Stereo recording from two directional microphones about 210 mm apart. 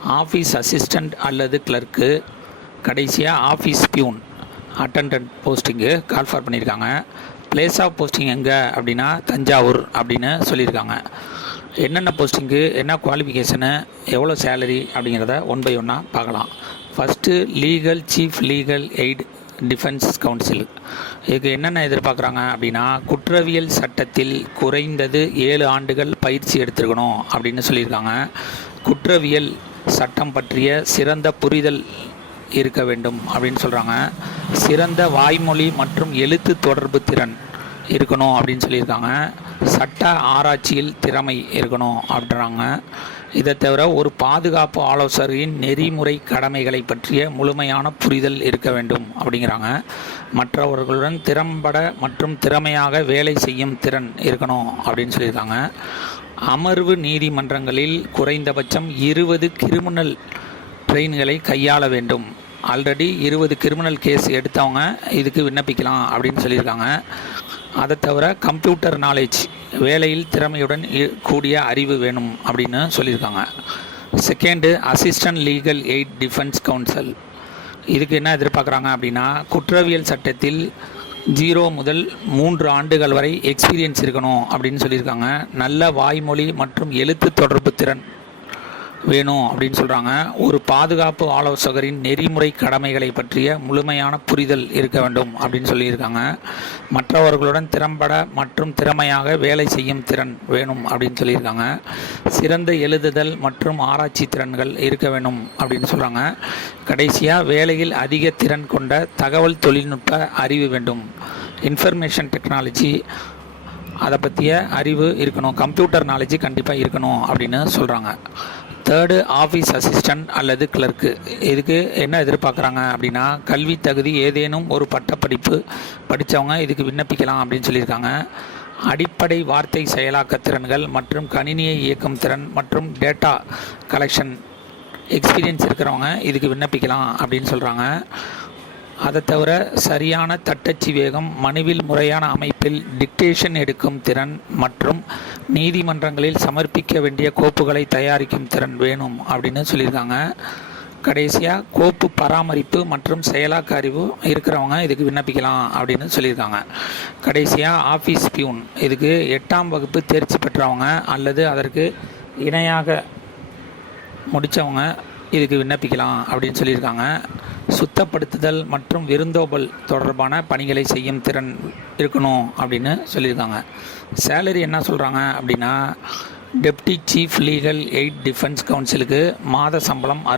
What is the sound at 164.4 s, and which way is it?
Speech, 50° left (ahead or behind).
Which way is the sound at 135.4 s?
55° left (ahead or behind).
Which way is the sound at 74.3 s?
55° left (ahead or behind).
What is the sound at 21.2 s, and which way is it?
Speech, 55° left (ahead or behind).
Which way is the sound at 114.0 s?
55° left (ahead or behind).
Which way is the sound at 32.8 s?
55° left (ahead or behind).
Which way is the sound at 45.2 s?
55° left (ahead or behind).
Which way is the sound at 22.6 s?
55° left (ahead or behind).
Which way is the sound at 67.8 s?
55° left (ahead or behind).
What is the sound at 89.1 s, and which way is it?
Speech, 55° left (ahead or behind).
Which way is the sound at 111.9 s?
55° left (ahead or behind).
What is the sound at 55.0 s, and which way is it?
A man's voice, 55° left (ahead or behind).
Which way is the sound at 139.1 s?
55° left (ahead or behind).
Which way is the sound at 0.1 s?
55° left (ahead or behind).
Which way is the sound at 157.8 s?
50° left (ahead or behind).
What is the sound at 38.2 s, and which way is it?
Speech, 55° left (ahead or behind).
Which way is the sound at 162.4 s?
10° left (ahead or behind).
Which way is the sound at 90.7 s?
55° left (ahead or behind).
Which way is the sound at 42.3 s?
55° left (ahead or behind).